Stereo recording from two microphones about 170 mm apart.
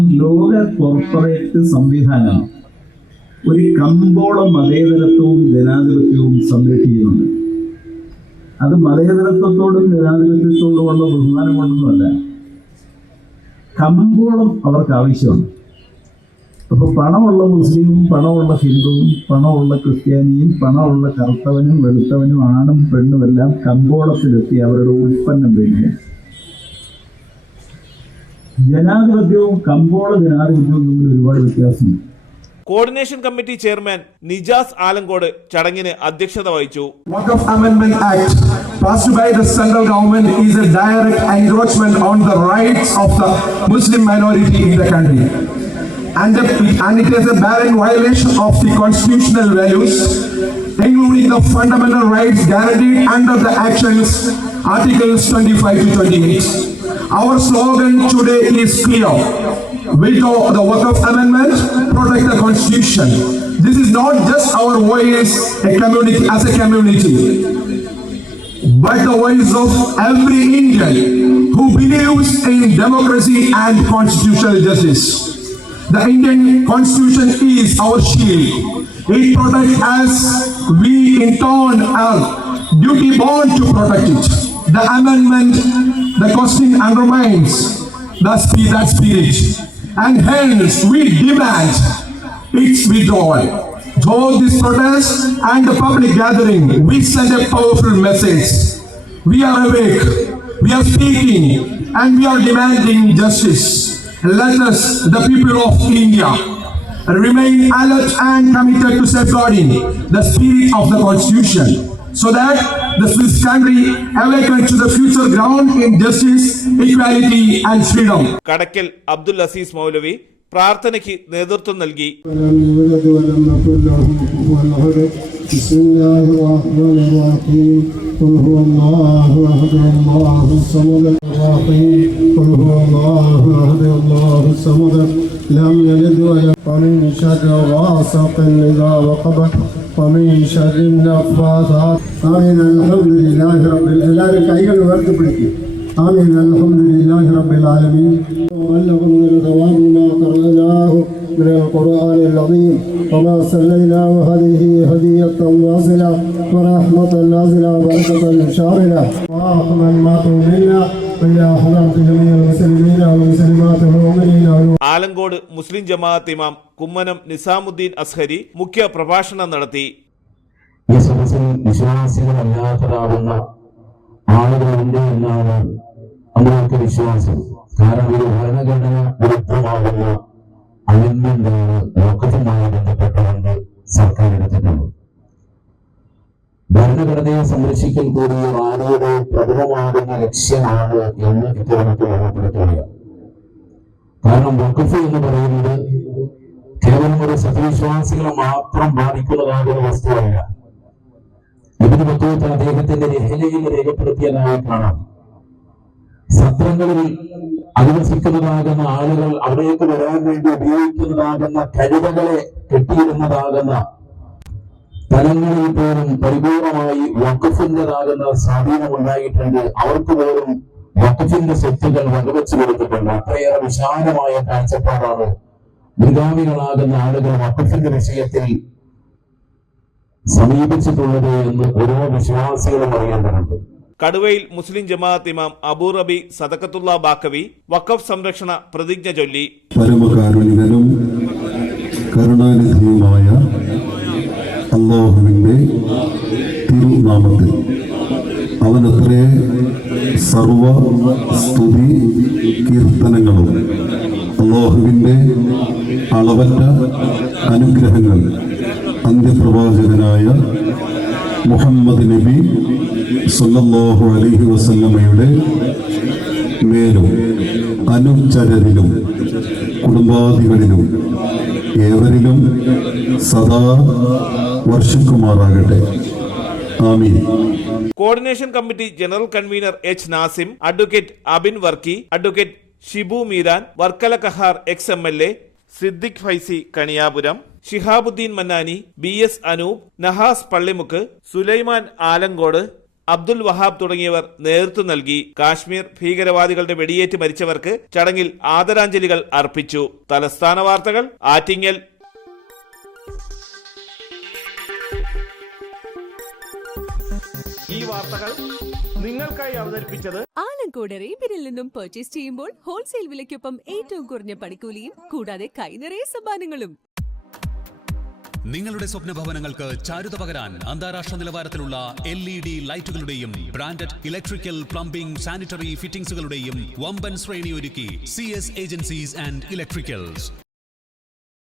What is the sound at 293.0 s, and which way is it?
A man's voice, 50° left (ahead or behind).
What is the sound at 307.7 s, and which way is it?
Music, 5° right (ahead or behind).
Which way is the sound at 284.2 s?
45° left (ahead or behind).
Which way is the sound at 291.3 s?
35° left (ahead or behind).